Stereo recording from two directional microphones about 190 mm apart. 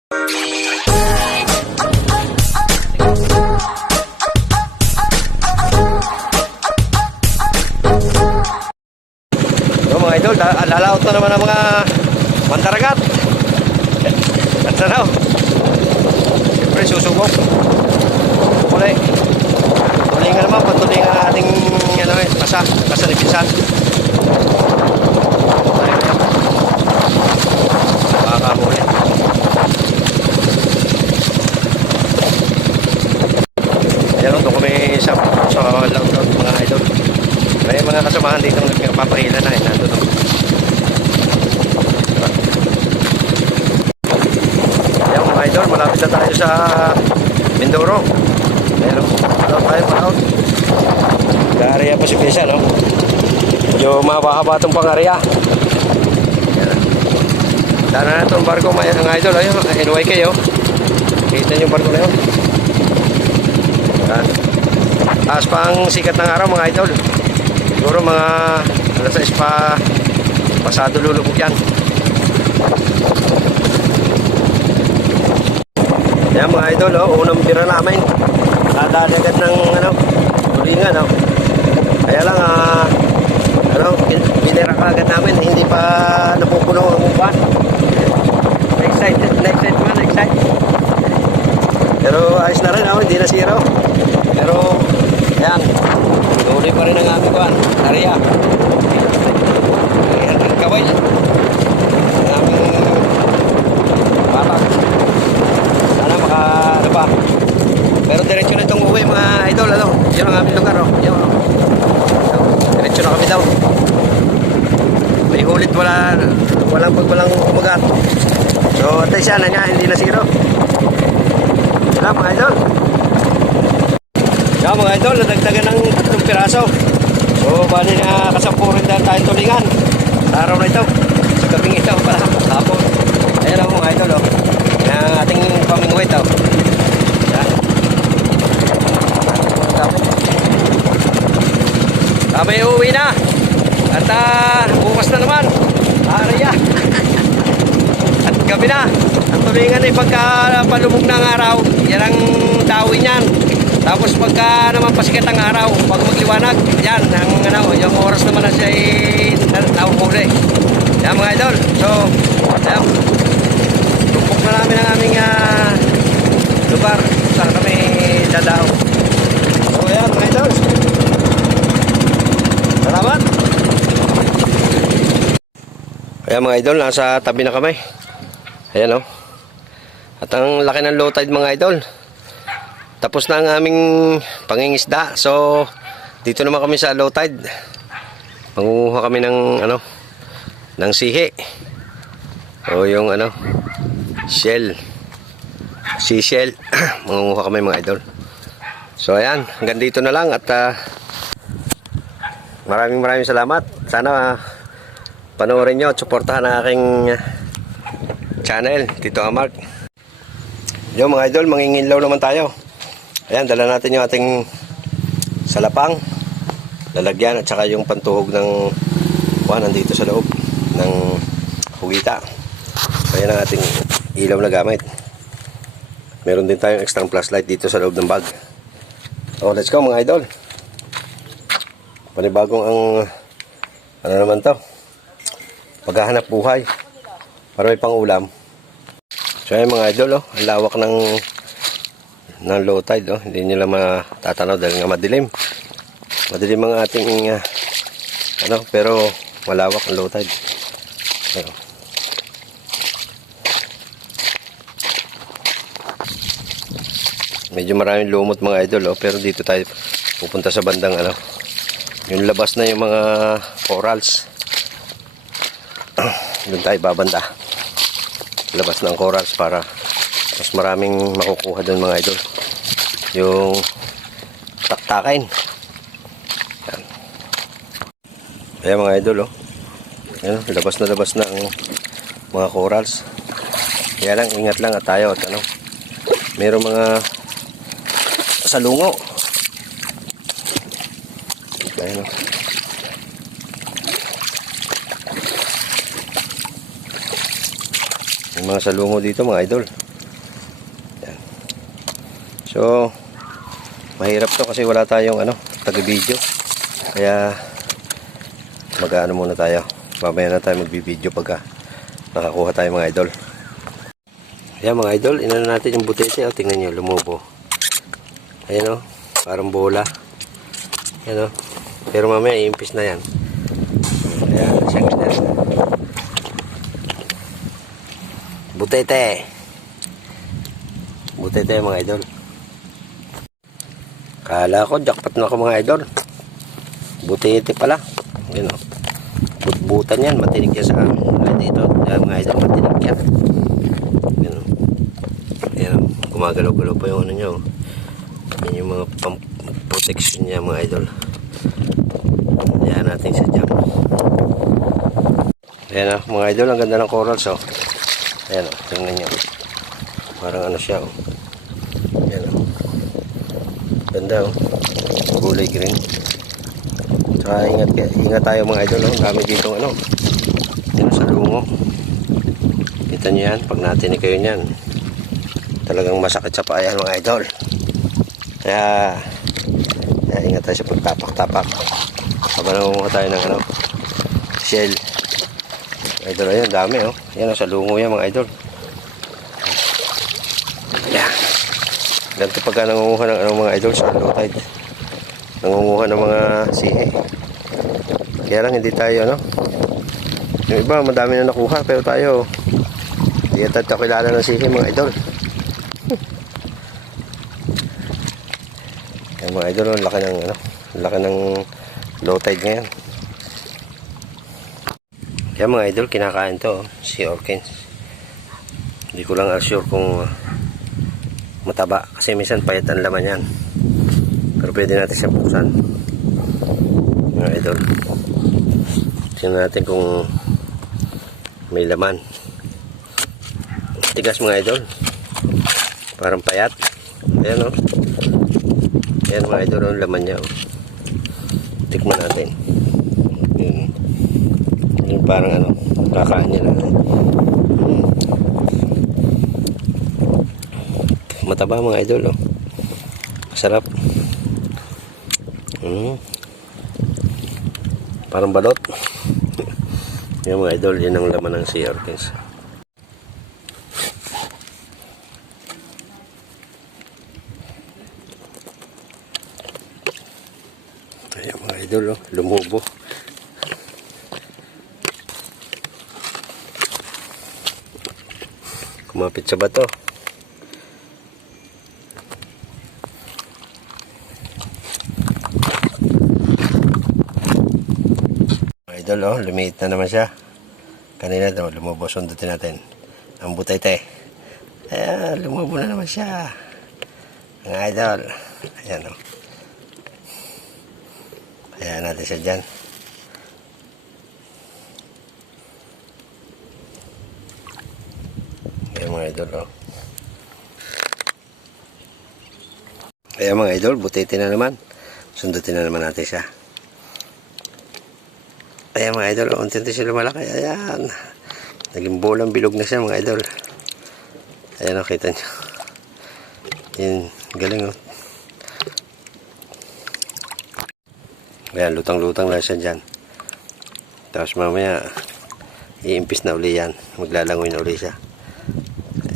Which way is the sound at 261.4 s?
45° right (ahead or behind).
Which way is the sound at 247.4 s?
40° right (ahead or behind).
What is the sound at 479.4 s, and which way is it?
Speech, 10° left (ahead or behind).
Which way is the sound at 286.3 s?
10° left (ahead or behind).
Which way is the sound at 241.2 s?
50° right (ahead or behind).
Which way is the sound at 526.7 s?
10° left (ahead or behind).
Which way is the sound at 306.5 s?
55° right (ahead or behind).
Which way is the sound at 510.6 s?
55° right (ahead or behind).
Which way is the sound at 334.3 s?
5° left (ahead or behind).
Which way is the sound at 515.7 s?
15° left (ahead or behind).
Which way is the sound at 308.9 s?
10° left (ahead or behind).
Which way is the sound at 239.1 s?
45° right (ahead or behind).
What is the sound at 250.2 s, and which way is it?
Slosh, 40° right (ahead or behind).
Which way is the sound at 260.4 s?
5° left (ahead or behind).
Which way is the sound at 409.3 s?
15° left (ahead or behind).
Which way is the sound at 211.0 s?
15° left (ahead or behind).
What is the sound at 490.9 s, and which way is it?
Speech, 10° left (ahead or behind).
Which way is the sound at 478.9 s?
10° left (ahead or behind).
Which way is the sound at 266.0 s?
15° left (ahead or behind).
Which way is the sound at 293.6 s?
45° right (ahead or behind).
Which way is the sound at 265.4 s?
45° right (ahead or behind).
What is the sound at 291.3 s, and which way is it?
Boat, 30° right (ahead or behind).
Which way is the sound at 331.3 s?
15° left (ahead or behind).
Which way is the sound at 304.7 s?
Centre (ahead or behind).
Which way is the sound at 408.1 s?
45° right (ahead or behind).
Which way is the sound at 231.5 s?
60° right (ahead or behind).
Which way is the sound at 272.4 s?
45° right (ahead or behind).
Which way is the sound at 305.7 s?
55° right (ahead or behind).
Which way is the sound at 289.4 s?
15° right (ahead or behind).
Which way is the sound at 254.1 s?
40° right (ahead or behind).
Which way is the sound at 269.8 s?
40° right (ahead or behind).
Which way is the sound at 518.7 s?
10° left (ahead or behind).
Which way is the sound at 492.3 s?
10° left (ahead or behind).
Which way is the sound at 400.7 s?
15° left (ahead or behind).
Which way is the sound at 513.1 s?
10° left (ahead or behind).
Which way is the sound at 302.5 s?
5° left (ahead or behind).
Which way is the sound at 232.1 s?
15° left (ahead or behind).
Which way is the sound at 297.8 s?
35° right (ahead or behind).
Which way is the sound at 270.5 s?
10° left (ahead or behind).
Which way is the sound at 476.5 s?
15° right (ahead or behind).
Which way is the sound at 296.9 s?
55° right (ahead or behind).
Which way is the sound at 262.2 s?
5° left (ahead or behind).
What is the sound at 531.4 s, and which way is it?
Speech, 5° left (ahead or behind).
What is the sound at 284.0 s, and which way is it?
Speech, 10° left (ahead or behind).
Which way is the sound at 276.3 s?
40° right (ahead or behind).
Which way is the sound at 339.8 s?
5° left (ahead or behind).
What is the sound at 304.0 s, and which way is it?
Speech, 5° left (ahead or behind).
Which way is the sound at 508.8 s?
15° left (ahead or behind).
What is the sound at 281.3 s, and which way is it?
Trickle, 40° right (ahead or behind).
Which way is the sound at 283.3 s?
55° right (ahead or behind).